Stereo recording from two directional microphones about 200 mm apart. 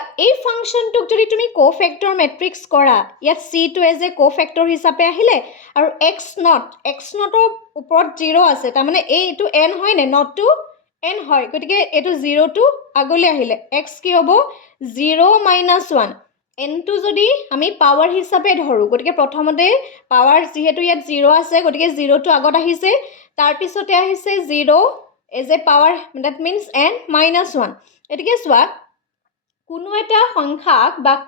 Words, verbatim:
এই ফাংশনটোক যদি তুমি কোফেক্টৰ মেট্ৰিক্স কৰা ইয়াত c টো এজ এ কোফেক্টৰ হিচাপে আহিলে আৰু x নট x নটৰ ওপৰত জিৰ' আছে তাৰ মানে এইটো n হয় নে নট টু n হয় গতিকে এটো জিৰ' টু আগলৈ আহিলে x কি হ'ব জিৰ' মাইনাছ ওৱান n টো যদি আমি পাৱাৰ হিচাপে ধৰো গতিকে প্ৰথমতে পাৱাৰ যেহেতু ইয়াত জিৰ' আছে গতিকে জিৰ' টু আগত আহিছে তাৰ পিছতে আহিছে zero as a power that means n minus one এটিকে চোৱা কোনো এটা সংখ্যাক বা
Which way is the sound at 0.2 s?
35° left (ahead or behind).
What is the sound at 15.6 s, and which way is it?
A woman's voice, 40° left (ahead or behind).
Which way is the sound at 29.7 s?
30° left (ahead or behind).